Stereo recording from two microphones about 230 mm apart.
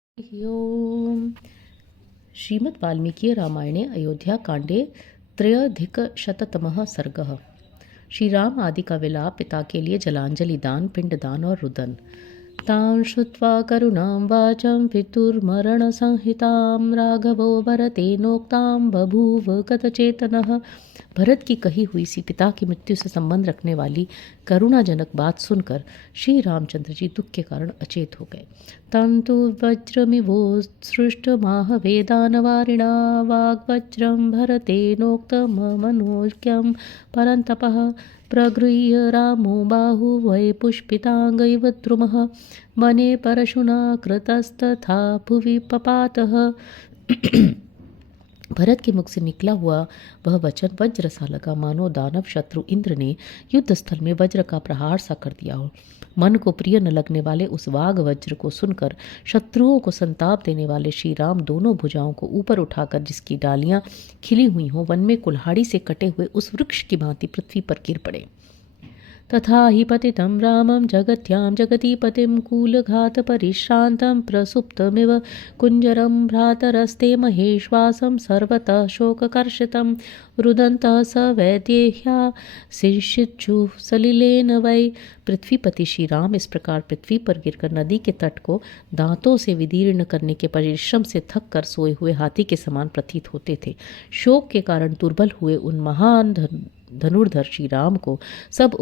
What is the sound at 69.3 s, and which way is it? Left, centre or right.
A woman's voice, left.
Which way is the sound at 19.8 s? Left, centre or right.
Left.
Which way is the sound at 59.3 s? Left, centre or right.
Left.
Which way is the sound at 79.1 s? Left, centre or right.
Left.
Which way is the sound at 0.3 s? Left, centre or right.
Centre.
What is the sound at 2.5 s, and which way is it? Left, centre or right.
Speech, left.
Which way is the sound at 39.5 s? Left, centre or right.
Left.